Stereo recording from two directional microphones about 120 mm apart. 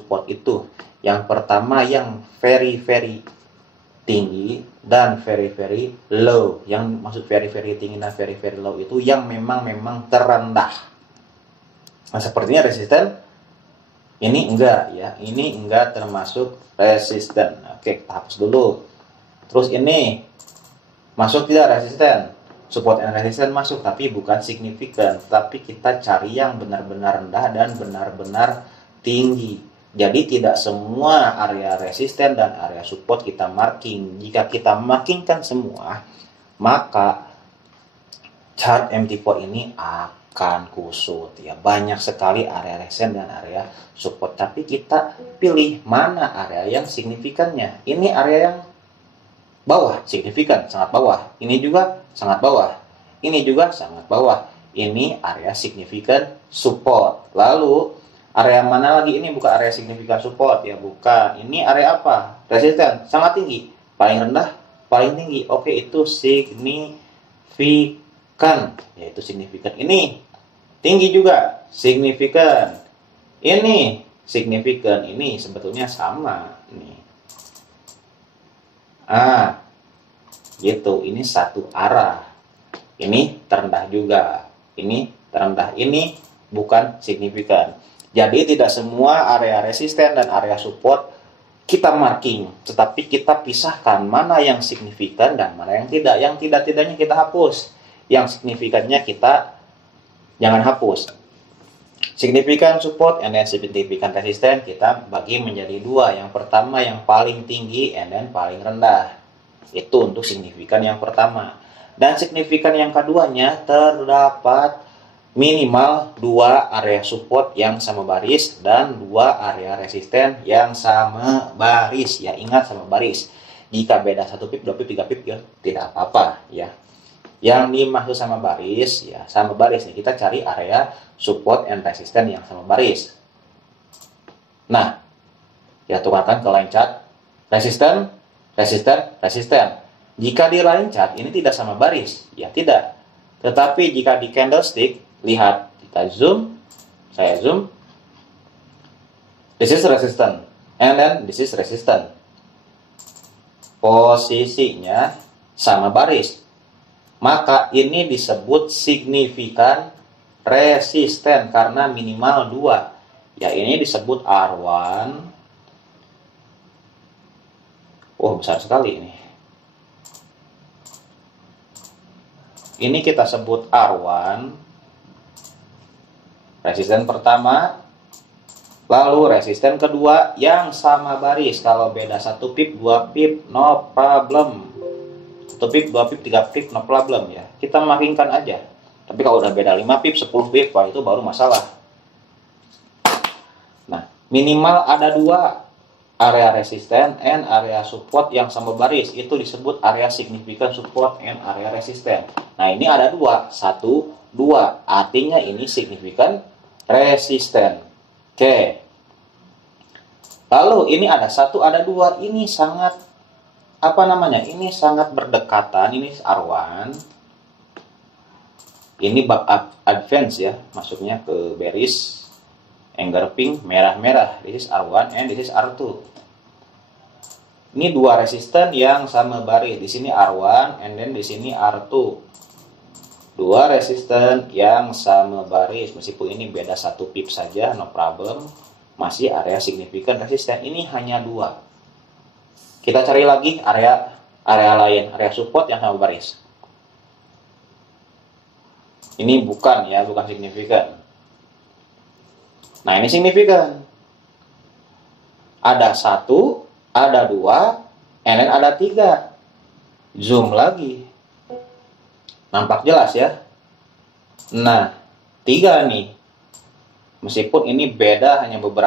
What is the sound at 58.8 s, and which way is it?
Speech, 30° right (ahead or behind).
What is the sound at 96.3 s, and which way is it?
A man's voice, 25° right (ahead or behind).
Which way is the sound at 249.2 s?
45° right (ahead or behind).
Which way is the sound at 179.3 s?
40° right (ahead or behind).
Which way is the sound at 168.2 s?
45° right (ahead or behind).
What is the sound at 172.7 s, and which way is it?
Speech, 45° right (ahead or behind).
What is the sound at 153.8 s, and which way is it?
Speech, 45° right (ahead or behind).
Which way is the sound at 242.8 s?
45° right (ahead or behind).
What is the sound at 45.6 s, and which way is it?
Speech, 30° right (ahead or behind).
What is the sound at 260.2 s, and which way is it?
Speech, 40° right (ahead or behind).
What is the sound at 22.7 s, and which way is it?
Speech, 30° right (ahead or behind).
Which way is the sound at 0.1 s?
25° right (ahead or behind).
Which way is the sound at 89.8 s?
55° right (ahead or behind).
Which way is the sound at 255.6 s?
50° right (ahead or behind).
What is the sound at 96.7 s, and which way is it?
A man's voice, 40° right (ahead or behind).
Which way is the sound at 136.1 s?
40° right (ahead or behind).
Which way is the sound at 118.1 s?
45° right (ahead or behind).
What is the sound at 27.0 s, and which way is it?
Speech, 25° right (ahead or behind).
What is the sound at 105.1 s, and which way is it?
A man's voice, 40° right (ahead or behind).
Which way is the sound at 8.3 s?
35° right (ahead or behind).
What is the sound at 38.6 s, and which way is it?
Speech, 40° right (ahead or behind).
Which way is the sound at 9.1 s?
20° right (ahead or behind).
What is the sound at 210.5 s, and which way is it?
Speech, 45° right (ahead or behind).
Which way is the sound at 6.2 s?
20° right (ahead or behind).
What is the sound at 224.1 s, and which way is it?
A man's voice, 50° right (ahead or behind).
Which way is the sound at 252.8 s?
45° right (ahead or behind).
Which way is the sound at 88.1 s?
45° right (ahead or behind).